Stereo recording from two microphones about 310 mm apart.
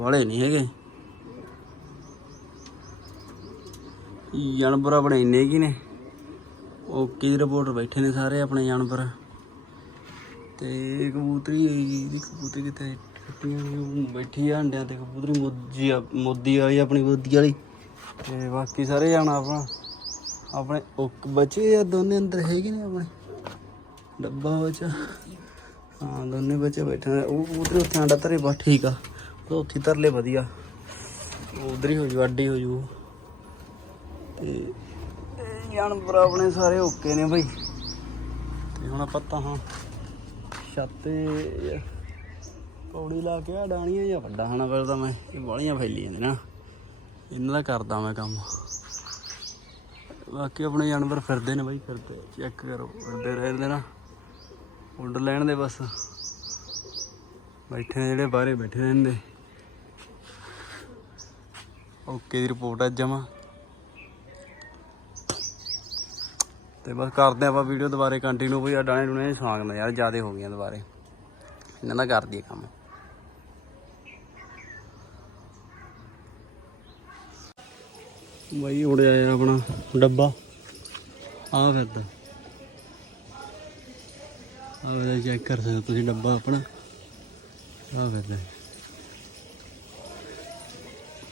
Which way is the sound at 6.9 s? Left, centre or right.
Centre.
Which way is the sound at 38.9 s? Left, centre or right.
Centre.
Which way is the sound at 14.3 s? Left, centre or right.
Centre.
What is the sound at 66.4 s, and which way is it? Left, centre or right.
Speech, centre.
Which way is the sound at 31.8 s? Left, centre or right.
Centre.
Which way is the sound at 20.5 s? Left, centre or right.
Centre.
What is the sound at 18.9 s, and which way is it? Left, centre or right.
Bird, centre.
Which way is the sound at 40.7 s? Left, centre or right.
Right.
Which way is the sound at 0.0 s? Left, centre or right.
Centre.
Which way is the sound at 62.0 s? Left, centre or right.
Centre.